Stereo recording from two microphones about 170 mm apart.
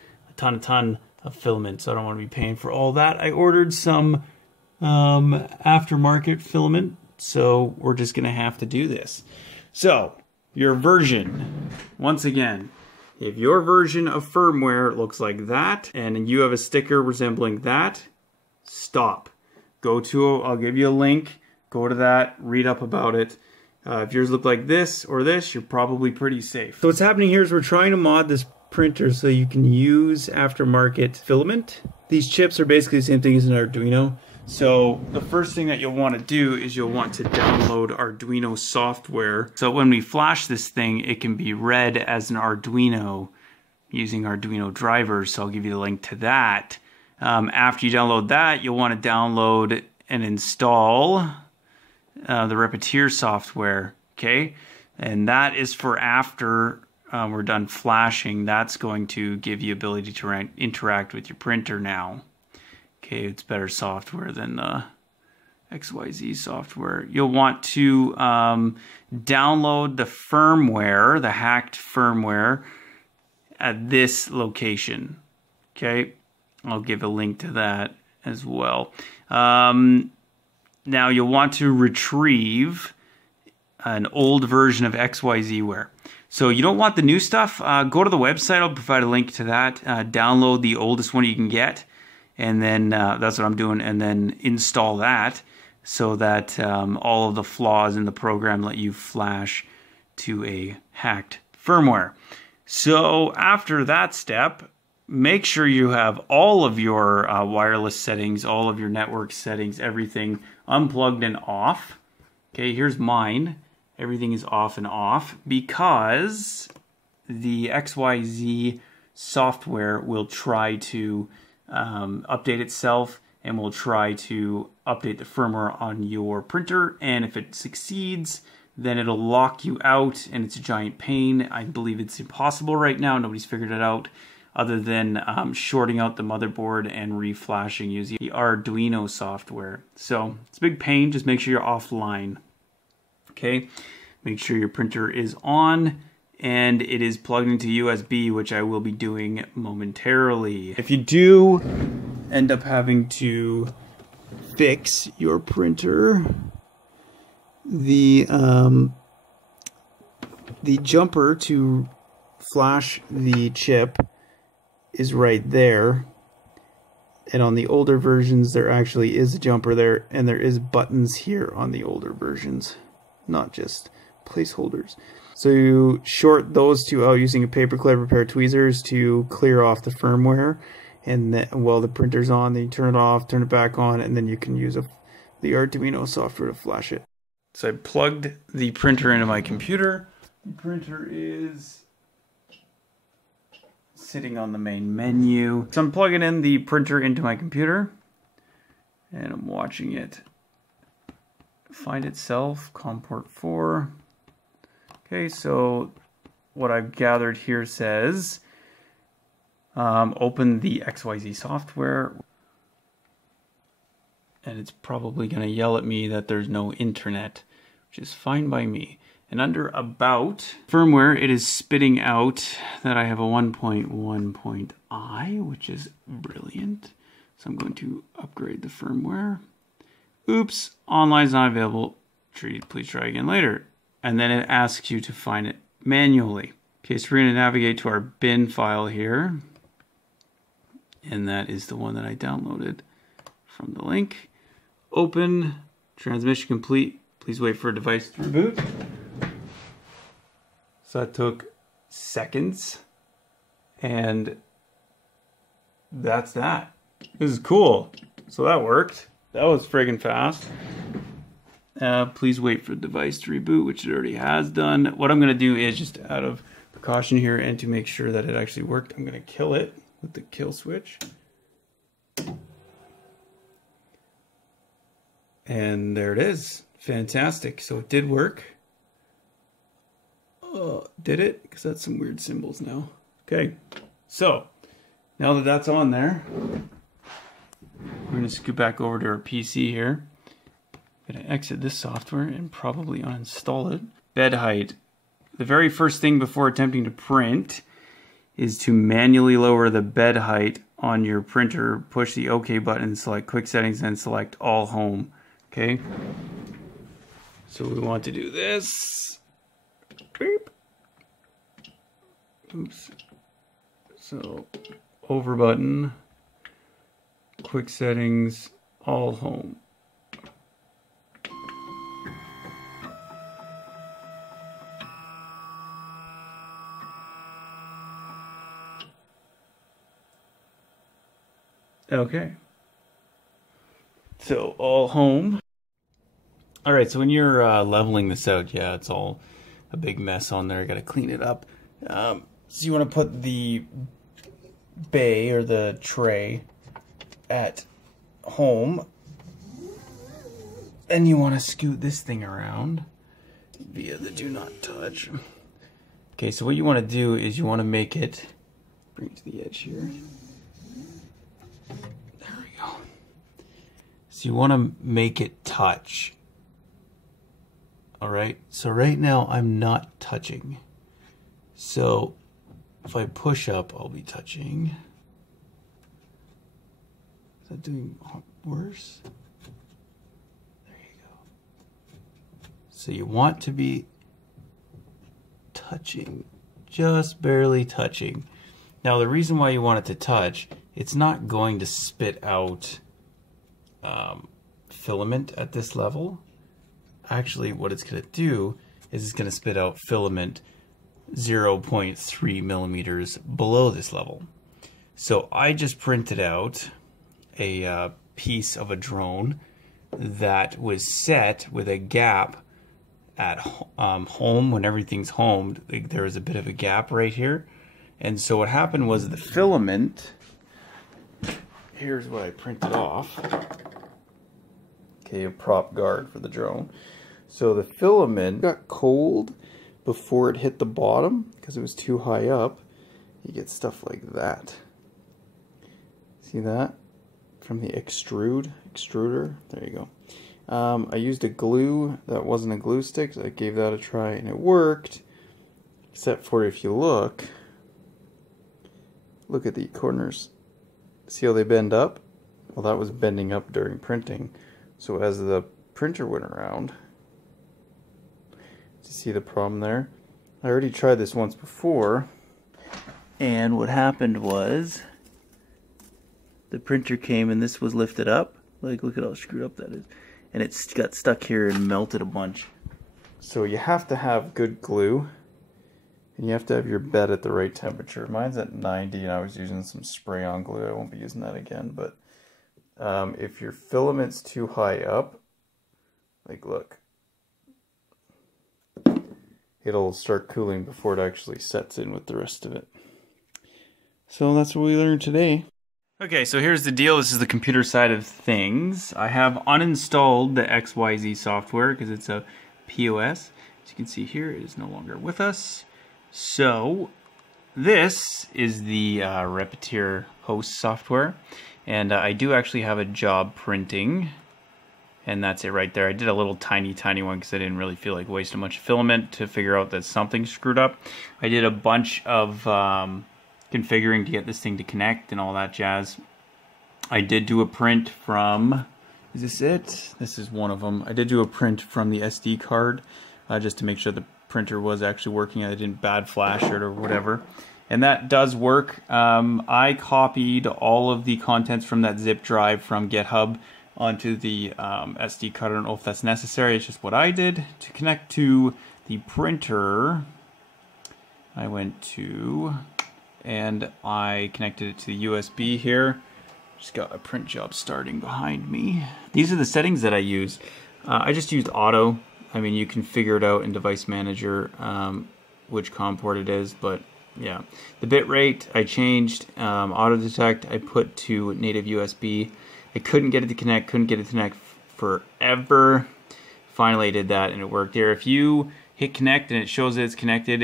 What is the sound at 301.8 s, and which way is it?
Speech, 15° left (ahead or behind).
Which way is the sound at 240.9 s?
Centre (ahead or behind).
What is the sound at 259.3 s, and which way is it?
Speech, 20° left (ahead or behind).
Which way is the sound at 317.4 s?
5° right (ahead or behind).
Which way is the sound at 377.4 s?
45° left (ahead or behind).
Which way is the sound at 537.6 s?
20° left (ahead or behind).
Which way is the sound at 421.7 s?
25° left (ahead or behind).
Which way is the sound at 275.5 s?
75° left (ahead or behind).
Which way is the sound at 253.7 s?
10° left (ahead or behind).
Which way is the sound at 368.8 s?
50° left (ahead or behind).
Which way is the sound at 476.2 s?
20° left (ahead or behind).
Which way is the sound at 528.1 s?
15° left (ahead or behind).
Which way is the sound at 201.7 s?
Centre (ahead or behind).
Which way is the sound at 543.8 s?
5° right (ahead or behind).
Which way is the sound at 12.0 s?
25° left (ahead or behind).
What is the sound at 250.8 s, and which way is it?
Speech, 10° left (ahead or behind).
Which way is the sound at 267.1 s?
60° left (ahead or behind).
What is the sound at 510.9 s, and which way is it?
Speech, centre (ahead or behind).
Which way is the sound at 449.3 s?
20° left (ahead or behind).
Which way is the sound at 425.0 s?
25° left (ahead or behind).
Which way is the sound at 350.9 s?
60° left (ahead or behind).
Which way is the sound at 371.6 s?
40° left (ahead or behind).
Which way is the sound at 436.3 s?
25° left (ahead or behind).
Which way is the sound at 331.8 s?
Centre (ahead or behind).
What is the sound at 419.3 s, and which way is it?
Speech, 15° left (ahead or behind).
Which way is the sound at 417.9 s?
45° left (ahead or behind).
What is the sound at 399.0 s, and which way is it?
Speech, 45° left (ahead or behind).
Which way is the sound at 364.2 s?
35° left (ahead or behind).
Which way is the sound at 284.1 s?
55° left (ahead or behind).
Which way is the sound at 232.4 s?
Centre (ahead or behind).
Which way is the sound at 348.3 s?
50° left (ahead or behind).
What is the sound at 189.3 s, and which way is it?
Speech, 10° left (ahead or behind).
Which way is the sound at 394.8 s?
40° left (ahead or behind).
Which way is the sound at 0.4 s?
45° left (ahead or behind).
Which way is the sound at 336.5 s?
40° left (ahead or behind).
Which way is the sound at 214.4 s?
Centre (ahead or behind).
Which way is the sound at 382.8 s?
40° left (ahead or behind).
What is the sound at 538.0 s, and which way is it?
Speech, 5° left (ahead or behind).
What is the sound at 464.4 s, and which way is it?
Speech, 10° left (ahead or behind).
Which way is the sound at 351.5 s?
40° left (ahead or behind).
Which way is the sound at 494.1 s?
40° left (ahead or behind).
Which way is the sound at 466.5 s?
10° left (ahead or behind).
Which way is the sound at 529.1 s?
60° left (ahead or behind).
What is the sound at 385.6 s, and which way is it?
Speech, 45° left (ahead or behind).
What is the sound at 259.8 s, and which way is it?
Speech, centre (ahead or behind).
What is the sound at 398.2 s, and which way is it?
Speech, 35° left (ahead or behind).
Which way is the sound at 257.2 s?
Centre (ahead or behind).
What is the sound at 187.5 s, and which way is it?
Speech, 10° left (ahead or behind).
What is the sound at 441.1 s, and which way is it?
Speech, 30° left (ahead or behind).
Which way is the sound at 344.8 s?
50° left (ahead or behind).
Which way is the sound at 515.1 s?
5° left (ahead or behind).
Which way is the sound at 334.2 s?
5° left (ahead or behind).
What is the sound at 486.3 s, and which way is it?
Speech, 20° left (ahead or behind).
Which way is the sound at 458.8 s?
25° left (ahead or behind).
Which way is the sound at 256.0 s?
15° left (ahead or behind).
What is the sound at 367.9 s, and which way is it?
Speech, 35° left (ahead or behind).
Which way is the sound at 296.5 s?
10° left (ahead or behind).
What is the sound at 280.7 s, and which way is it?
Speech, 60° left (ahead or behind).